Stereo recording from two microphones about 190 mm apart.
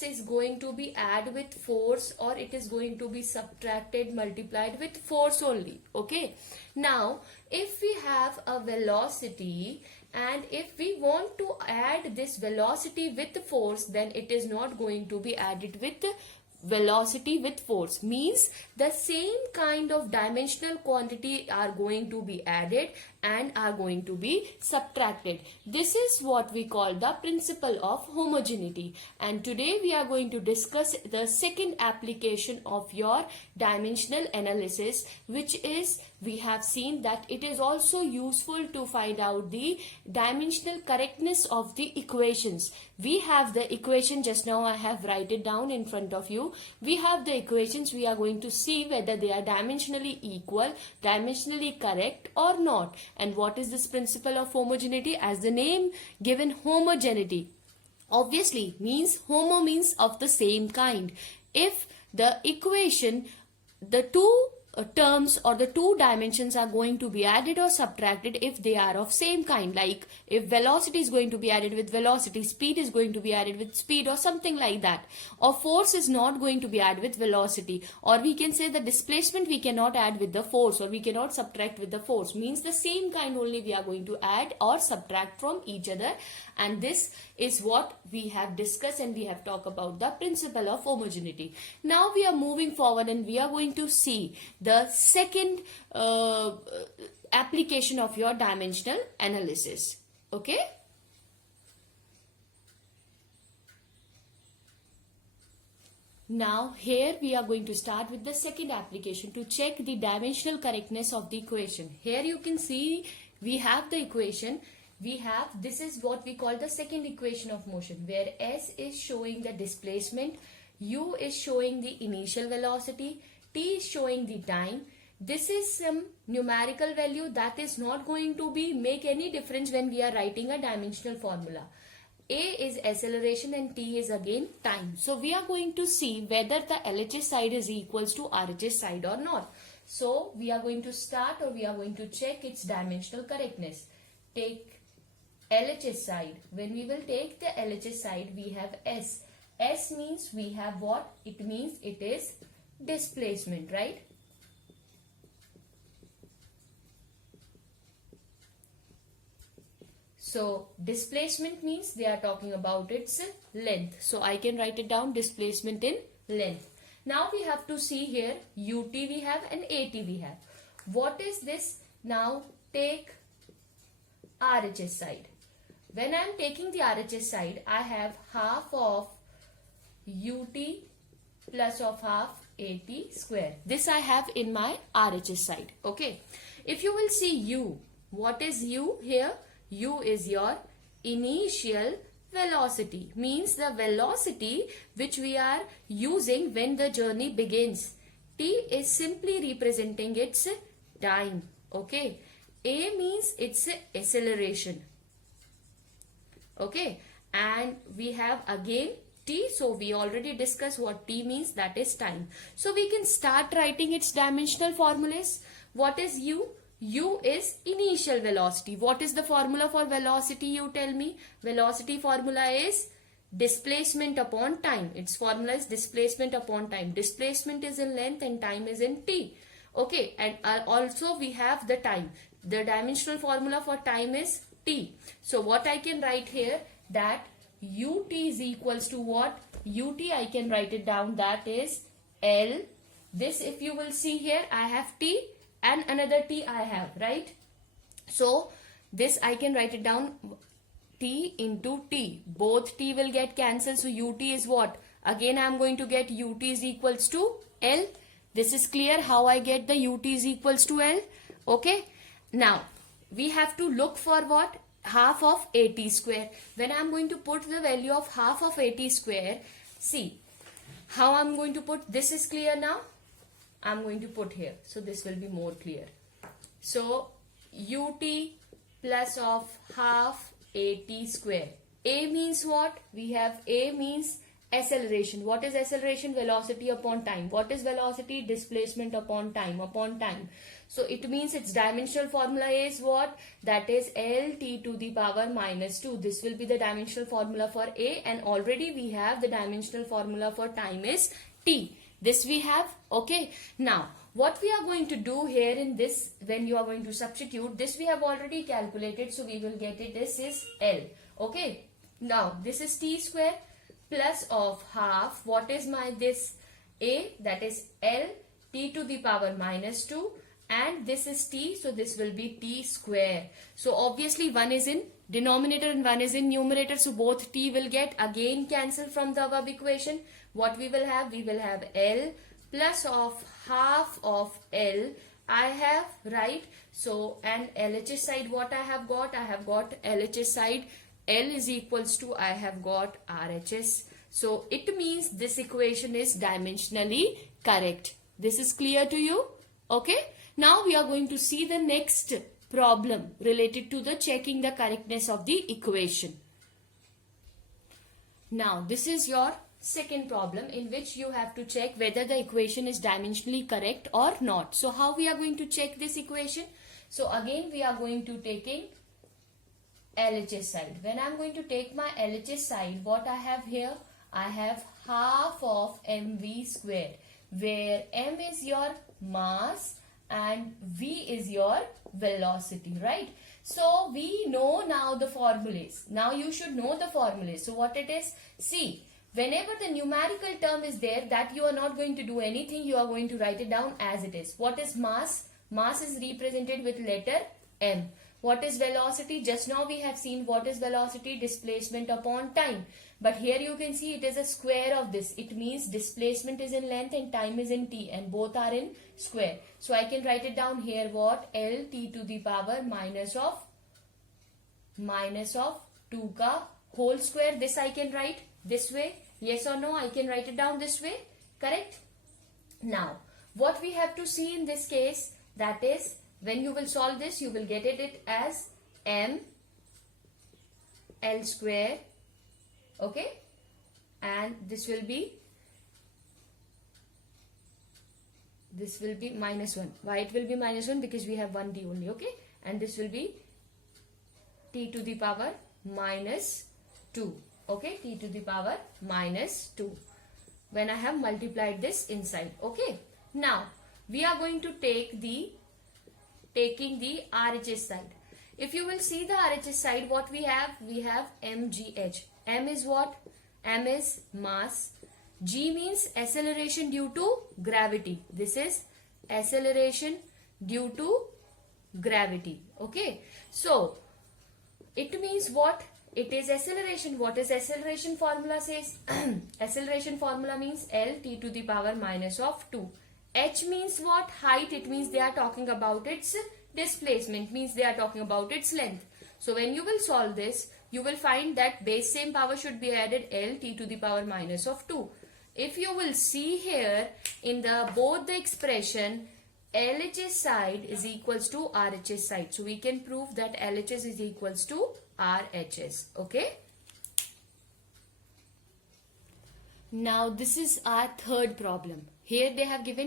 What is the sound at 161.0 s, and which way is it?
A woman's voice, 55° left (ahead or behind).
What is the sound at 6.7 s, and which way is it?
Speech, 55° left (ahead or behind).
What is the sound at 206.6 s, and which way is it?
A woman's voice, 60° left (ahead or behind).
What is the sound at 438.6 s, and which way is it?
A woman's voice, 50° left (ahead or behind).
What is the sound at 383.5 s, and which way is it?
A woman's voice, 40° left (ahead or behind).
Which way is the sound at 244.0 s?
50° left (ahead or behind).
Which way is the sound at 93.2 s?
35° left (ahead or behind).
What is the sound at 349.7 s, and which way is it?
A woman's voice, 40° left (ahead or behind).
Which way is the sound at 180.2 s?
55° left (ahead or behind).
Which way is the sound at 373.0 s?
50° left (ahead or behind).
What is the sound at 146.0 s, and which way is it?
A woman's voice, 55° left (ahead or behind).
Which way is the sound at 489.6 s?
55° left (ahead or behind).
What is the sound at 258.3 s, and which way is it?
A woman's voice, 40° left (ahead or behind).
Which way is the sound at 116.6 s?
55° left (ahead or behind).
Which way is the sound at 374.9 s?
50° left (ahead or behind).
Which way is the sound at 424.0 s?
55° left (ahead or behind).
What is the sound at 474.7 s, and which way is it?
A woman's voice, 60° left (ahead or behind).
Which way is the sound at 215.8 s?
60° left (ahead or behind).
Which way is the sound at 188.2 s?
60° left (ahead or behind).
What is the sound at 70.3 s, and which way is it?
A woman's voice, 40° left (ahead or behind).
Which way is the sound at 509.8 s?
40° left (ahead or behind).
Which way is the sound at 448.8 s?
55° left (ahead or behind).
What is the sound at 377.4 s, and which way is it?
A woman's voice, 45° left (ahead or behind).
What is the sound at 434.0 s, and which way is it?
A woman's voice, 55° left (ahead or behind).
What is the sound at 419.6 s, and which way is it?
A woman's voice, 60° left (ahead or behind).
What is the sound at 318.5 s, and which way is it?
A woman's voice, 55° left (ahead or behind).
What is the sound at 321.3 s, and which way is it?
A woman's voice, 55° left (ahead or behind).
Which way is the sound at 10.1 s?
60° left (ahead or behind).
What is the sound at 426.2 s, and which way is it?
A woman's voice, 55° left (ahead or behind).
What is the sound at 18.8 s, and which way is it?
Speech, 55° left (ahead or behind).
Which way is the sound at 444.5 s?
55° left (ahead or behind).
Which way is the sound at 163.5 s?
55° left (ahead or behind).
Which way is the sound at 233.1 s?
60° left (ahead or behind).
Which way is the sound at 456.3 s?
60° left (ahead or behind).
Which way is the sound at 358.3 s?
40° left (ahead or behind).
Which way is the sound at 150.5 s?
50° left (ahead or behind).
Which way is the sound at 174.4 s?
55° left (ahead or behind).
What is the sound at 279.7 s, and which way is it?
A woman's voice, 60° left (ahead or behind).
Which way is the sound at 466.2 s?
55° left (ahead or behind).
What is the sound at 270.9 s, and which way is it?
A woman's voice, 55° left (ahead or behind).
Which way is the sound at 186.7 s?
60° left (ahead or behind).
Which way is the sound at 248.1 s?
50° left (ahead or behind).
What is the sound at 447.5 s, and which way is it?
A woman's voice, 55° left (ahead or behind).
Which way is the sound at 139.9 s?
55° left (ahead or behind).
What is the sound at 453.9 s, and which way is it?
A woman's voice, 60° left (ahead or behind).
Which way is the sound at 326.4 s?
45° left (ahead or behind).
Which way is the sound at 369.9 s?
50° left (ahead or behind).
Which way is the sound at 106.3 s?
35° left (ahead or behind).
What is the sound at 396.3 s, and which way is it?
A woman's voice, 45° left (ahead or behind).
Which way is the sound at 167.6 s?
55° left (ahead or behind).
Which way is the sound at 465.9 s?
60° left (ahead or behind).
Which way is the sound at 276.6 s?
55° left (ahead or behind).